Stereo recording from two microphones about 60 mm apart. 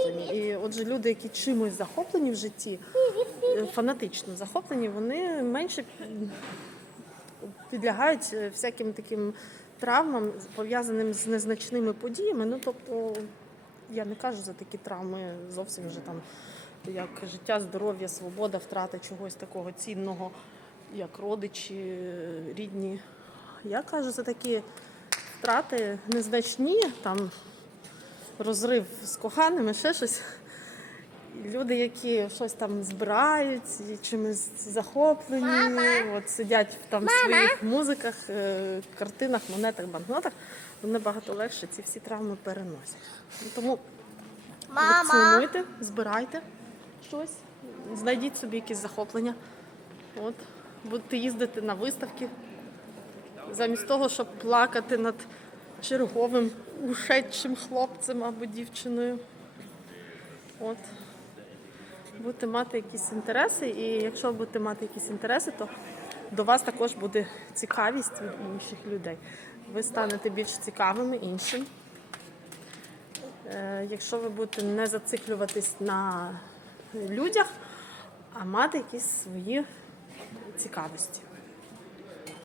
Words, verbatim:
І отже, люди, які чимось захоплені в житті, фанатично захоплені, вони менше підлягають всяким таким травмам, пов'язаним з незначними подіями. Ну, тобто, я не кажу за такі травми зовсім вже там, як життя, здоров'я, свобода, втрата чогось такого цінного, як родичі, рідні. Я кажу за такі втрати незначні, там розрив з коханими, ще щось. Люди, які щось там збирають, чимось захоплені, от, сидять там в своїх музиках, картинах, монетах, банкнотах, вони багато легше ці всі травми переносять. Тому колекціонуйте, збирайте щось, знайдіть собі якісь захоплення, от, будете їздити на виставки, замість того, щоб плакати над черговим ушедшим хлопцем або дівчиною. От. Будете мати якісь інтереси, і якщо будете мати якісь інтереси, то до вас також буде цікавість від інших людей. Ви станете більш цікавими іншим. Якщо ви будете не зациклюватись на людях, а мати якісь свої цікавості.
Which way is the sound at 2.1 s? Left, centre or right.
Left.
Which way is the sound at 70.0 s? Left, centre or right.
Left.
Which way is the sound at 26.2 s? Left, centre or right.
Left.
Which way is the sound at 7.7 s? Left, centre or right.
Left.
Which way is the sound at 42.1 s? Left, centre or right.
Left.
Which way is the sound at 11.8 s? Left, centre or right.
Left.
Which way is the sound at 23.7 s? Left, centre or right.
Left.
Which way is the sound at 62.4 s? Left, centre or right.
Left.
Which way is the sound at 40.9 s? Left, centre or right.
Left.